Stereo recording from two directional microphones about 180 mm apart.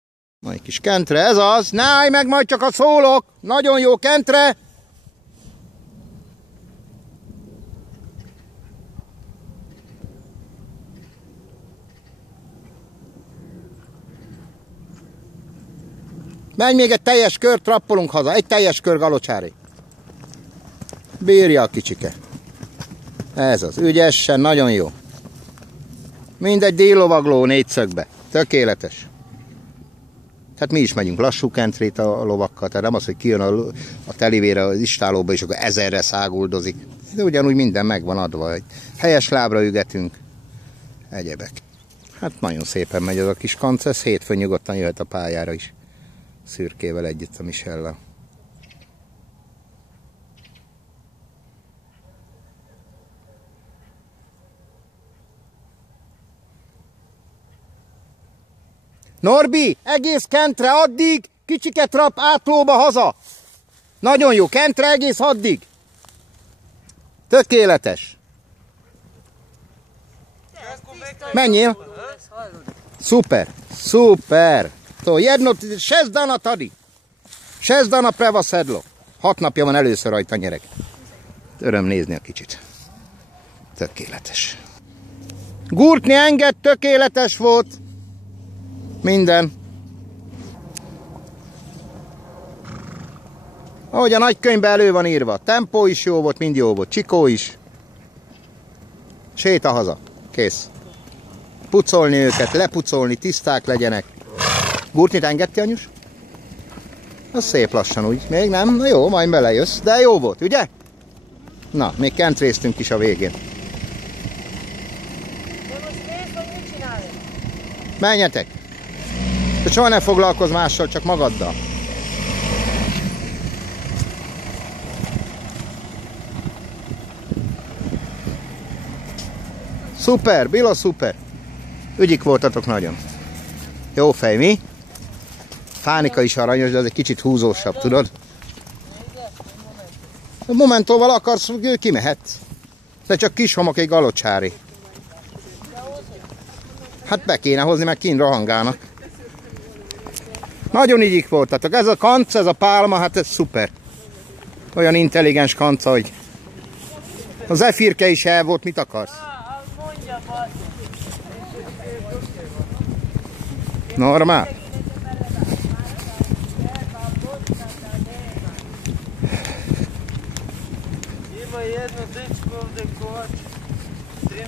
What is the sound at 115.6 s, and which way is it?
Vehicle, 50° left (ahead or behind).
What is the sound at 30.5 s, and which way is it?
Speech, 10° left (ahead or behind).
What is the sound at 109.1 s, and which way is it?
Speech, 20° left (ahead or behind).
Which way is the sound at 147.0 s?
15° left (ahead or behind).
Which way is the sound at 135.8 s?
10° left (ahead or behind).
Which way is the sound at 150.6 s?
15° right (ahead or behind).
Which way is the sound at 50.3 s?
45° left (ahead or behind).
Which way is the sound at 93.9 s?
10° left (ahead or behind).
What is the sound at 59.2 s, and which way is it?
Speech, 15° right (ahead or behind).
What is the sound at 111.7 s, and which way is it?
Speech, 25° left (ahead or behind).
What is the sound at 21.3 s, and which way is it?
A man's voice, 25° right (ahead or behind).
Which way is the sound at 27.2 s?
Centre (ahead or behind).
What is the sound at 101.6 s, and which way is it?
Speech, 15° left (ahead or behind).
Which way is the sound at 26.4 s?
25° right (ahead or behind).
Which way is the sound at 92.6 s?
10° right (ahead or behind).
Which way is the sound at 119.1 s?
50° left (ahead or behind).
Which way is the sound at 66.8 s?
20° right (ahead or behind).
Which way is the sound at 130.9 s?
15° left (ahead or behind).